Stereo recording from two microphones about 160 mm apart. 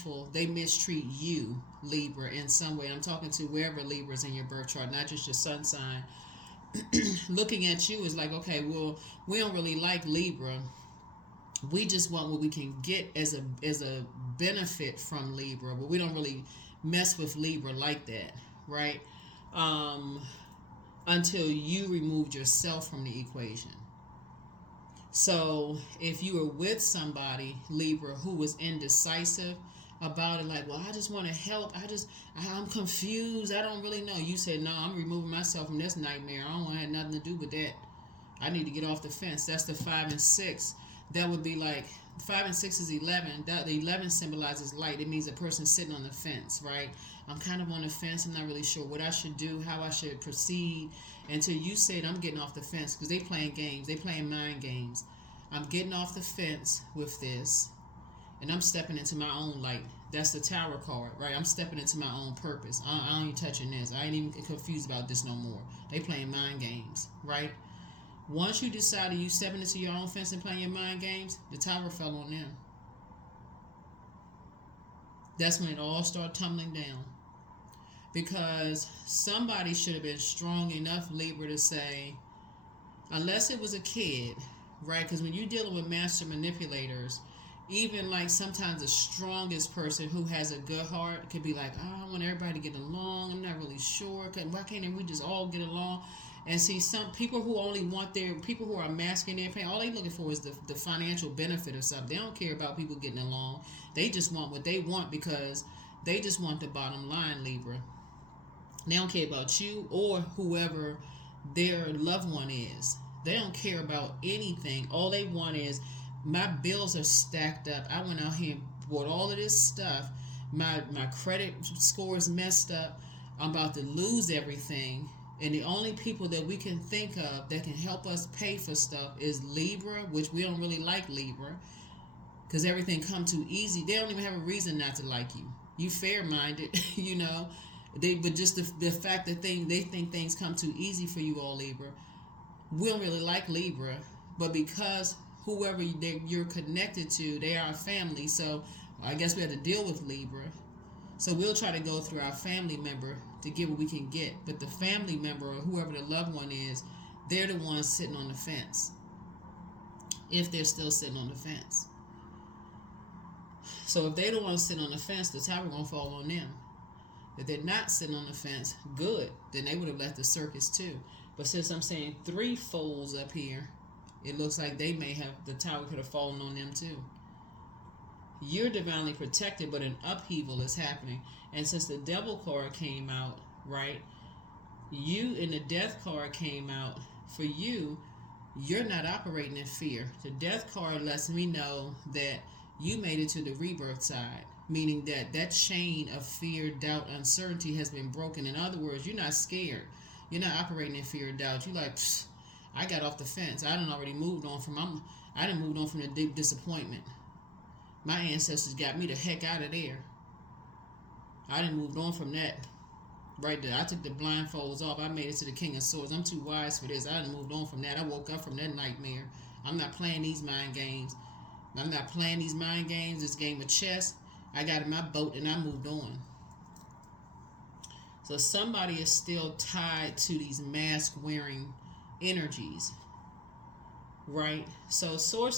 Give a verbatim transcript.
they mistreat you, Libra, in some way. I'm talking to wherever Libra's in your birth chart, not just your sun sign. Looking at you is like, okay, well, we don't really like Libra. We just want what we can get as a as a benefit from Libra, but we don't really mess with Libra like that, right? Um, until you removed yourself from the equation. So if you were with somebody, Libra, who was indecisive about it, like, well, I just want to help, I just, I'm confused, I don't really know. You said, no, I'm removing myself from this nightmare. I don't want to have nothing to do with that. I need to get off the fence. That's the five and six. That would be like, five and six is eleven. That the eleven symbolizes light. It means a person sitting on the fence, right? I'm kind of on the fence. I'm not really sure what I should do, how I should proceed. Until you said, I'm getting off the fence, because they playing games. They playing mind games. I'm getting off the fence with this, and I'm stepping into my own light. That's the Tower card, right? I'm stepping into my own purpose. I, I ain't even touching this. I ain't even confused about this no more. They playing mind games, right? Once you decided you stepping into your own fence and playing your mind games, the Tower fell on them. That's when it all started tumbling down. Because somebody should have been strong enough, Libra, to say, unless it was a kid, right? Because when you're dealing with master manipulators, even like sometimes the strongest person who has a good heart could be like, oh, I want everybody to get along. I'm not really sure. Why can't we just all get along? And see, some people who only want their, people who are masking their pain, all they looking for is the, the financial benefit of something. They don't care about people getting along. They just want what they want because they just want the bottom line, Libra. They don't care about you or whoever their loved one is. They don't care about anything. All they want is, my bills are stacked up. I went out here and bought all of this stuff. My, my credit score is messed up. I'm about to lose everything. And the only people that we can think of that can help us pay for stuff is Libra, which we don't really like Libra, because everything come too easy. They don't even have a reason not to like you. You fair-minded, you know. They, but just the, the fact that they, they think things come too easy for you all, Libra. We don't really like Libra, but because whoever you're connected to, they are family, so I guess we have to deal with Libra. So we'll try to go through our family member to get what we can get. But the family member or whoever the loved one is, they're the ones sitting on the fence. If they're still sitting on the fence. So if they're the ones sitting on the fence, the tower won't fall on them. If they're not sitting on the fence, good. Then they would have left the circus too. But since I'm saying three folds up here, it looks like they may have, the tower could have fallen on them too. You're divinely protected, but an upheaval is happening. And since the devil card came out, right, you and the death card came out, for you, you're not operating in fear. The death card lets me know that you made it to the rebirth side, meaning that that chain of fear, doubt, uncertainty has been broken. In other words, you're not scared. You're not operating in fear or doubt. You're like, I got off the fence. I done already moved on from, I'm, I done moved on from the deep disappointment. My ancestors got me the heck out of there. I done moved on from that. Right there. I took the blindfolds off. I made it to the King of Swords. I'm too wise for this. I done moved on from that. I woke up from that nightmare. I'm not playing these mind games. I'm not playing these mind games. This game of chess. I got in my boat and I moved on. So somebody is still tied to these mask wearing energies. Right? So source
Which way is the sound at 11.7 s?
55° right (ahead or behind).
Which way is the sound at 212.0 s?
55° right (ahead or behind).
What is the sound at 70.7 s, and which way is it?
Speech, 60° right (ahead or behind).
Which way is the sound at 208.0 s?
60° right (ahead or behind).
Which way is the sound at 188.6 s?
60° right (ahead or behind).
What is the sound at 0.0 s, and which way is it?
Speech, 60° right (ahead or behind).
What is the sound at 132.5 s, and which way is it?
Speech, 60° right (ahead or behind).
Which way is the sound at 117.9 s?
60° right (ahead or behind).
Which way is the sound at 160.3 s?
55° right (ahead or behind).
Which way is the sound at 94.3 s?
60° right (ahead or behind).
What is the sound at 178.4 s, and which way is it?
Speech, 55° right (ahead or behind).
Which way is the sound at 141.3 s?
60° right (ahead or behind).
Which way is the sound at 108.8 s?
55° right (ahead or behind).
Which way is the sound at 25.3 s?
50° right (ahead or behind).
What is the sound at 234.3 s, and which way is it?
Speech, 55° right (ahead or behind).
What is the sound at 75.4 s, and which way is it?
Speech, 60° right (ahead or behind).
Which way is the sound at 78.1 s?
60° right (ahead or behind).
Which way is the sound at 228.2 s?
55° right (ahead or behind).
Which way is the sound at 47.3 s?
60° right (ahead or behind).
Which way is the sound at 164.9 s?
55° right (ahead or behind).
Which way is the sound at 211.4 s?
55° right (ahead or behind).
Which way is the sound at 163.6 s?
55° right (ahead or behind).